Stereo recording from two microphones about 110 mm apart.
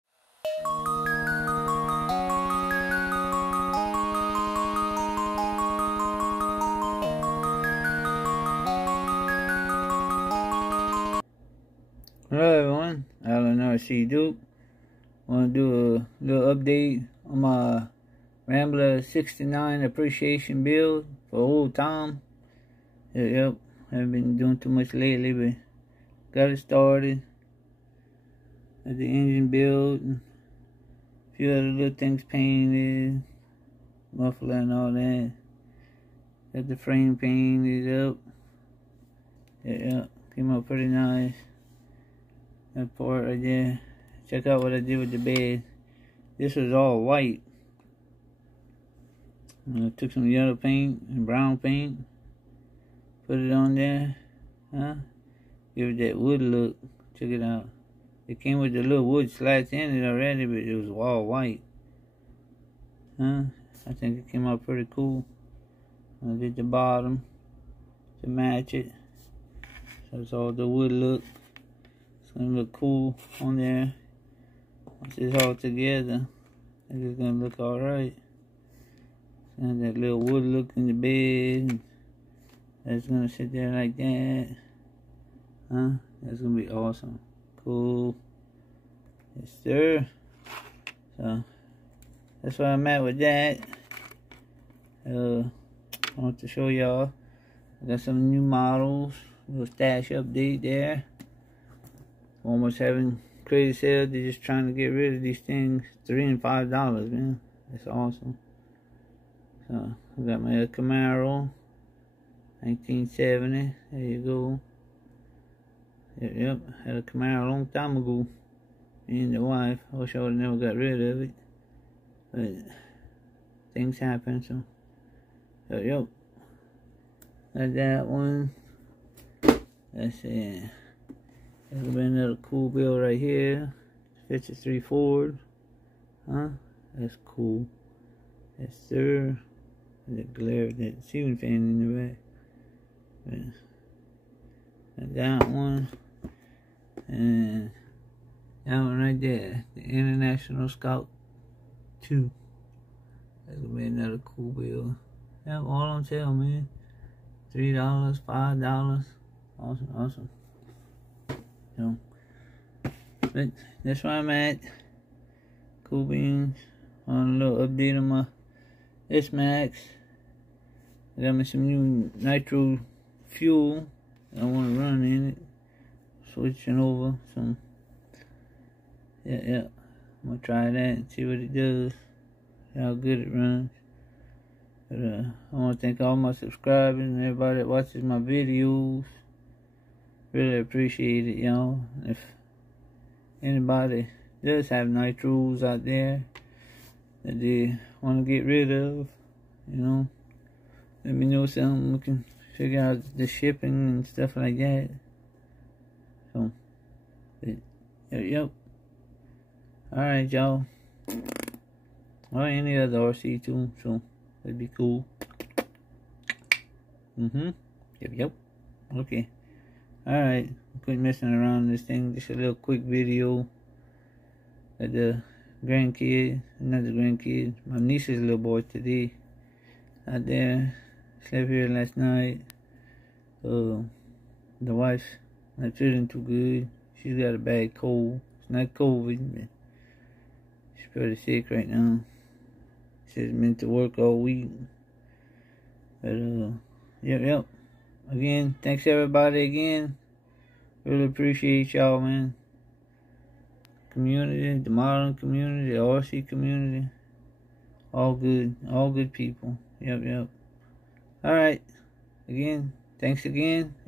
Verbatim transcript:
Hello everyone, Alan R C Duke. Want to do a little update on my Rambler sixty-nine appreciation build for old Tom. Yep, haven't been doing too much lately, but got it started. Got the engine built, a few other little things painted, muffler and all that. Got the frame painted up. Yeah, came out pretty nice. That part right there. Check out what I did with the bed. This was all white. I took some yellow paint and brown paint, put it on there, huh? Give it that wood look. Check it out. It came with the little wood slats in it already, but it was all white, huh? I think it came out pretty cool. I did the bottom to match it, so it's all the wood look. It's gonna look cool on there. Once it's all together, I think it's gonna look alright. And that little wood look in the bed, that's gonna sit there like that. Huh? That's gonna be awesome. Cool. Yes, sir. So, that's where I'm at with that. Uh, I want to show y'all. I got some new models. Little stash update there. Almost having crazy sales. They're just trying to get rid of these things. Three and five dollars, man. That's awesome. So I got my Camaro, nineteen seventy. There you go. Yep, yep. Had a Camaro a long time ago. Me and the wife. I wish I would have never got rid of it, but things happen. So yep, yep. Got that one. That's it. There's gonna be another cool build right here. fifty-three Ford. Huh? That's cool. Yes, sir. The glare of that ceiling fan in the back. But that one. And that one right there. The International Scout two. That's gonna be another cool build. Yeah, all on sale, man. Three dollars, five dollars. Awesome, awesome. So, but that's where I'm at. Cool beans. On a little update on my S-Max. I got me some new nitro fuel I want to run in it. Switching over some. Yeah, yeah. I'm gonna try that and see what it does. How good it runs. But uh, I want to thank all my subscribers and everybody that watches my videos. Really appreciate it, y'all. If anybody does have nitros out there that they want to get rid of, you know, let me know something. We can figure out the shipping and stuff like that. So, but, yep, yep. Alright, y'all. Or any other R C too, so that'd be cool. Mm-hmm. Yep, yep. Okay. Alright, quit messing around this thing. Just a little quick video of the grandkid, not the grandkid, my niece's little boy today. Out there, slept here last night. Uh, the wife's not feeling too good. She's got a bad cold. It's not COVID, but she's pretty sick right now. She's meant to work all week. But, uh, yep, yep. Again, thanks everybody again. Really appreciate y'all, man. Community, the modern community, the R C community. All good. All good people. Yep, yep. Alright. Again, thanks again.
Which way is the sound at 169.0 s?
35° left (ahead or behind).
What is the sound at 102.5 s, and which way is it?
Speech, 15° left (ahead or behind).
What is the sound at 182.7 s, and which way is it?
Speech, 20° left (ahead or behind).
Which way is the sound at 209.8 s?
15° left (ahead or behind).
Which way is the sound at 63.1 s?
Centre (ahead or behind).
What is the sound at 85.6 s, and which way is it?
Speech, centre (ahead or behind).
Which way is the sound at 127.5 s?
10° right (ahead or behind).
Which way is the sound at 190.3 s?
15° left (ahead or behind).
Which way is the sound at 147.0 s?
Centre (ahead or behind).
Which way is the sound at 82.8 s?
Centre (ahead or behind).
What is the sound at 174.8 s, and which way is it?
Speech, 20° left (ahead or behind).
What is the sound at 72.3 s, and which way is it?
Speech, 10° left (ahead or behind).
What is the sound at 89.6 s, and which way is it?
Mantra, 5° left (ahead or behind).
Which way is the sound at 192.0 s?
15° left (ahead or behind).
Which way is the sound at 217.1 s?
25° left (ahead or behind).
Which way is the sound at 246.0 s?
15° left (ahead or behind).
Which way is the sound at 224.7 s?
15° left (ahead or behind).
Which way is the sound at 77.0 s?
10° left (ahead or behind).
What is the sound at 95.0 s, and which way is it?
Speech, 5° left (ahead or behind).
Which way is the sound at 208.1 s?
5° left (ahead or behind).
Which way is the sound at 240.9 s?
15° left (ahead or behind).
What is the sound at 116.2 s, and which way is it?
Speech, 15° left (ahead or behind).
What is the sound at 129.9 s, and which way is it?
Speech, centre (ahead or behind).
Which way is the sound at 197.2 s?
20° left (ahead or behind).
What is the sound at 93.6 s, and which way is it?
Typing, 40° left (ahead or behind).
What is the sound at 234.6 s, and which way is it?
Speech, 15° left (ahead or behind).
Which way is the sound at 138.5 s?
5° left (ahead or behind).